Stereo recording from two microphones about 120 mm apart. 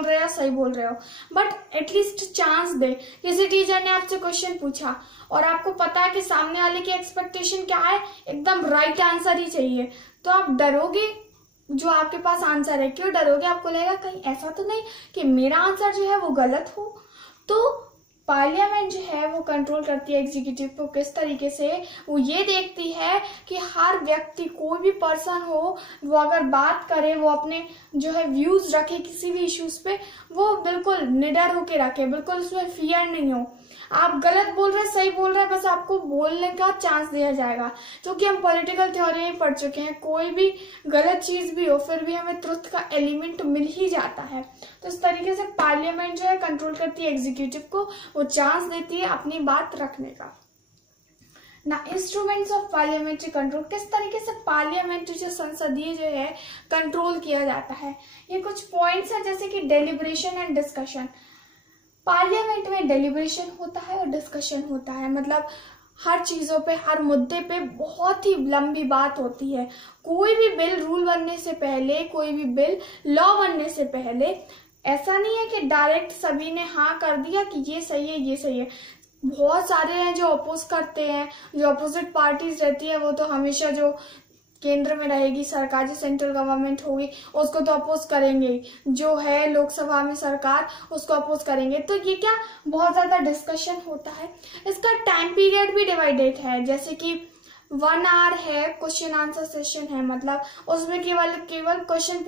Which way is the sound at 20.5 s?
45° right (ahead or behind).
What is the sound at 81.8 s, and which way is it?
A woman's voice, 40° right (ahead or behind).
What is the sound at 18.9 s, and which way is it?
Speech, 45° right (ahead or behind).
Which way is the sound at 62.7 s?
30° right (ahead or behind).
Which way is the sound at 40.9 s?
45° right (ahead or behind).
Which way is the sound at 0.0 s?
40° right (ahead or behind).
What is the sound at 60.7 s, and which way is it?
A woman's voice, 45° right (ahead or behind).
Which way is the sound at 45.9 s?
45° right (ahead or behind).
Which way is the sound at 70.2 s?
45° right (ahead or behind).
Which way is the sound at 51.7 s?
45° right (ahead or behind).